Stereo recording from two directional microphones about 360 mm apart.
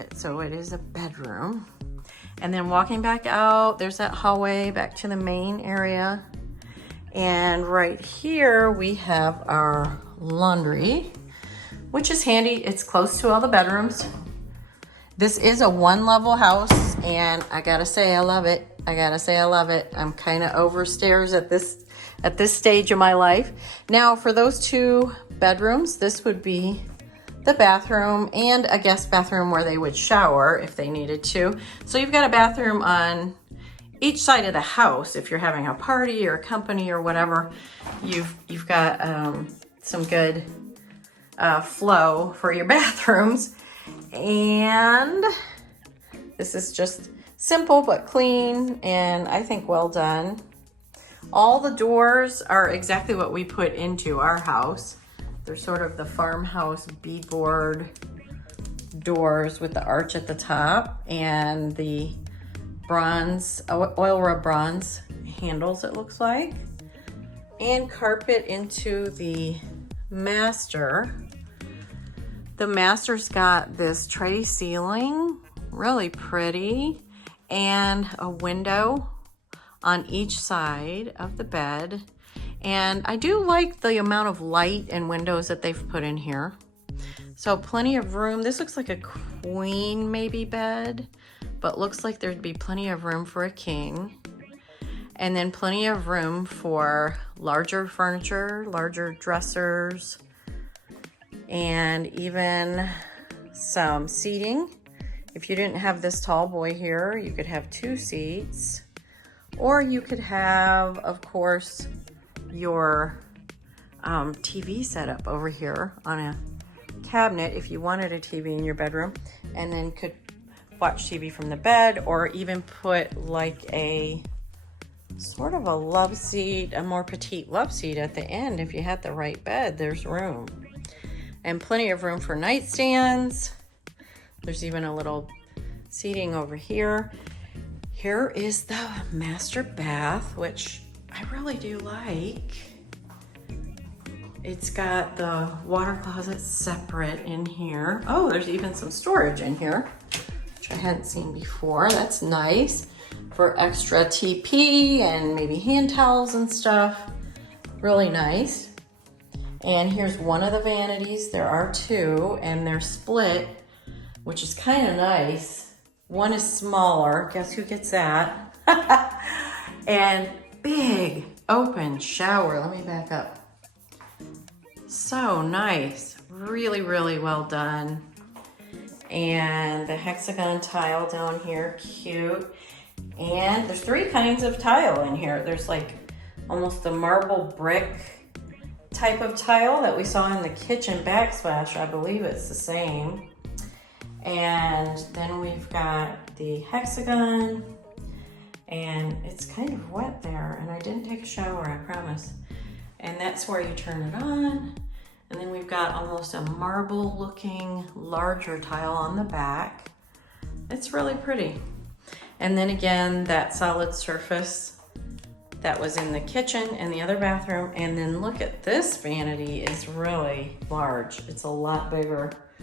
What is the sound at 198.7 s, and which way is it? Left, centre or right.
Speech, centre.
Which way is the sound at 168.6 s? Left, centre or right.
Centre.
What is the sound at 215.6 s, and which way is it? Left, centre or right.
A woman's voice, centre.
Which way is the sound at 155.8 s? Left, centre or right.
Centre.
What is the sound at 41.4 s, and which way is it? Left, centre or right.
A woman's voice, centre.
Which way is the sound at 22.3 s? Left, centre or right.
Centre.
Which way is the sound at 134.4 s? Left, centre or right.
Centre.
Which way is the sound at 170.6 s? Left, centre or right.
Centre.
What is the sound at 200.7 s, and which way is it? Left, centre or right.
Speech, centre.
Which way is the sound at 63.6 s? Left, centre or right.
Centre.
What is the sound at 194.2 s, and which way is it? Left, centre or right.
A woman's voice, centre.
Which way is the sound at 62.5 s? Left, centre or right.
Centre.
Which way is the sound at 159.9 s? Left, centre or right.
Centre.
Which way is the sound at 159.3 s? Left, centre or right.
Centre.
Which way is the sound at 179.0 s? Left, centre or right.
Centre.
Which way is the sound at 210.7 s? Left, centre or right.
Centre.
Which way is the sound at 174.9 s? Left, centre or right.
Centre.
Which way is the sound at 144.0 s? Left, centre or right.
Centre.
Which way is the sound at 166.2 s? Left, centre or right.
Centre.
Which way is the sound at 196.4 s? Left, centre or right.
Centre.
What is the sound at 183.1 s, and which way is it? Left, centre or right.
A woman's voice, centre.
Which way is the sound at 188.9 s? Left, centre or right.
Centre.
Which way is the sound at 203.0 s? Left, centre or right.
Centre.